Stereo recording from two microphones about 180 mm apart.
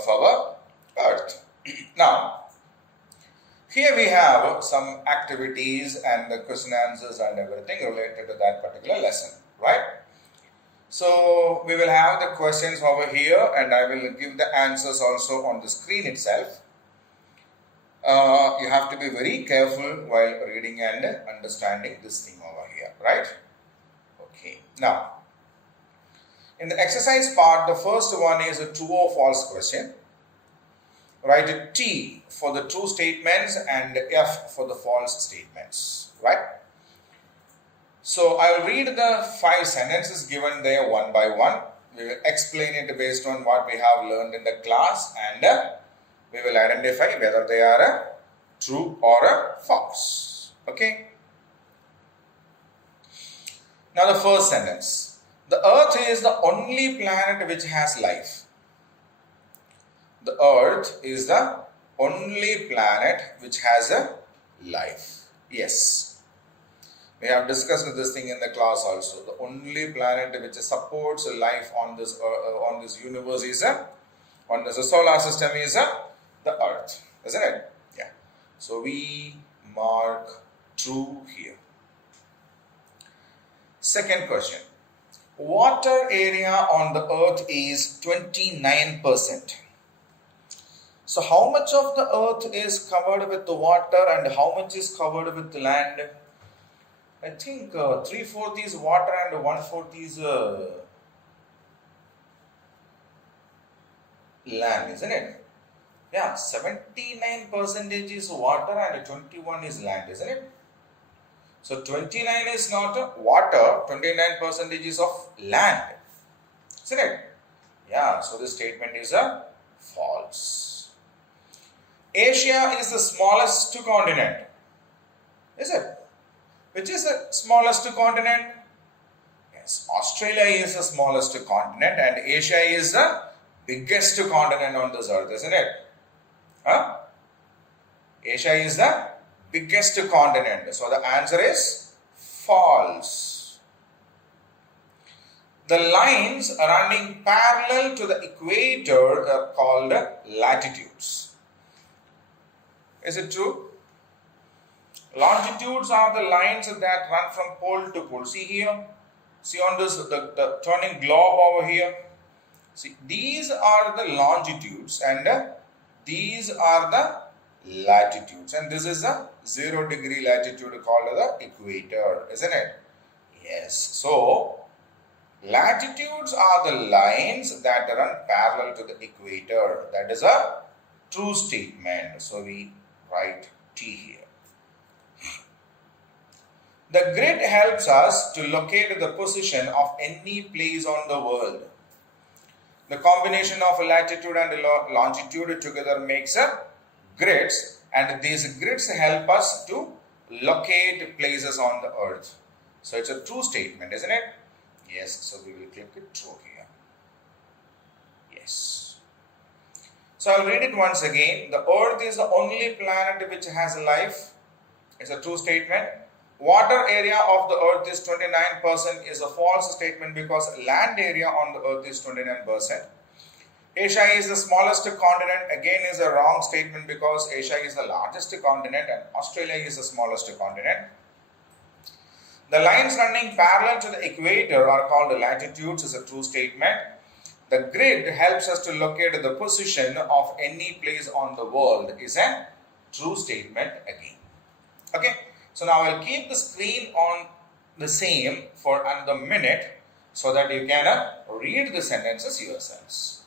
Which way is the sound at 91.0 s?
55° right (ahead or behind).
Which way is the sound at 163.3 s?
60° right (ahead or behind).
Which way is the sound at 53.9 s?
65° right (ahead or behind).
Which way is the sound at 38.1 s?
55° right (ahead or behind).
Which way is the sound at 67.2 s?
60° right (ahead or behind).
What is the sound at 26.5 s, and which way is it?
Speech, 55° right (ahead or behind).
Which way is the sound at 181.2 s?
55° right (ahead or behind).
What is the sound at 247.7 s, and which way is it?
A woman's voice, 55° right (ahead or behind).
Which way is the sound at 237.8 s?
50° right (ahead or behind).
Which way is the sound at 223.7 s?
55° right (ahead or behind).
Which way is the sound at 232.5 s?
55° right (ahead or behind).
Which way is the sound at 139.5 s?
60° right (ahead or behind).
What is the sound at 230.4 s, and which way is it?
Speech, 50° right (ahead or behind).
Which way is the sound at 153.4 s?
45° right (ahead or behind).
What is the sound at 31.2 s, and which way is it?
A man's voice, 65° right (ahead or behind).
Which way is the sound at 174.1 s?
55° right (ahead or behind).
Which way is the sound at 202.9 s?
50° right (ahead or behind).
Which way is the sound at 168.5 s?
45° right (ahead or behind).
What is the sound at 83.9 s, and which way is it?
Speech, 50° right (ahead or behind).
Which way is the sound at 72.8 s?
60° right (ahead or behind).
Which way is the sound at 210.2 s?
55° right (ahead or behind).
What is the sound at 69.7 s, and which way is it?
Speech, 55° right (ahead or behind).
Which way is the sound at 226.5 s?
60° right (ahead or behind).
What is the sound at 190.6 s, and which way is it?
Speech, 45° right (ahead or behind).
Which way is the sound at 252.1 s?
50° right (ahead or behind).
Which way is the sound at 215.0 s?
55° right (ahead or behind).